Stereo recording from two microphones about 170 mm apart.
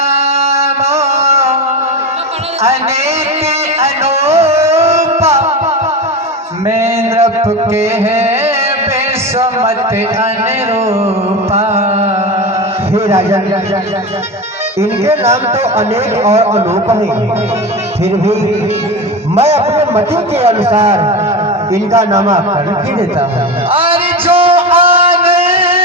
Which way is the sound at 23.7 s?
35° right (ahead or behind).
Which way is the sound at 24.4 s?
35° right (ahead or behind).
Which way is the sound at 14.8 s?
15° right (ahead or behind).